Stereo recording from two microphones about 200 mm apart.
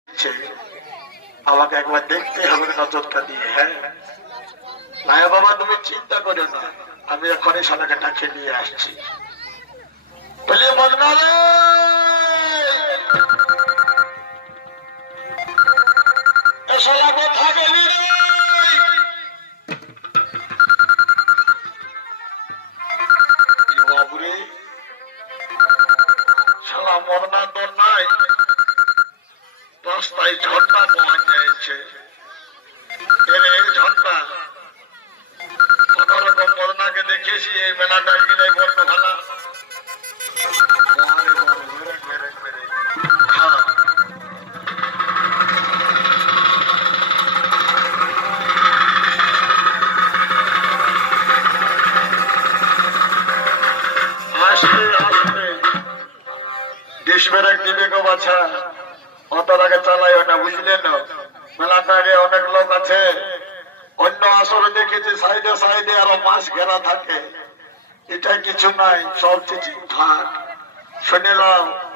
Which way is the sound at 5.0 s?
15° left (ahead or behind).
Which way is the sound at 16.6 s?
30° left (ahead or behind).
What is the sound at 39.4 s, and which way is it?
Music, 55° right (ahead or behind).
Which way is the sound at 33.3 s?
5° left (ahead or behind).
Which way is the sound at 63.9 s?
10° left (ahead or behind).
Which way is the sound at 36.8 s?
5° left (ahead or behind).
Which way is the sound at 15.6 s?
25° right (ahead or behind).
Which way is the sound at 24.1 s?
35° left (ahead or behind).